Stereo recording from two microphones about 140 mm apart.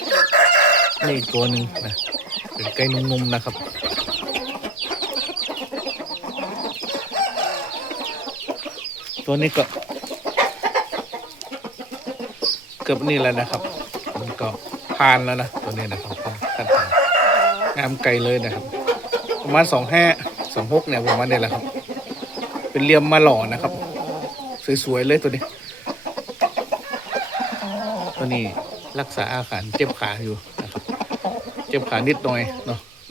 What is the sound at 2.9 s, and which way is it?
Speech, 5° left (ahead or behind).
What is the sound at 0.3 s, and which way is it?
Chicken, 80° left.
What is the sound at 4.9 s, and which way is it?
Chicken, 85° left.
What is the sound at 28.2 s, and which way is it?
Speech, 5° left (ahead or behind).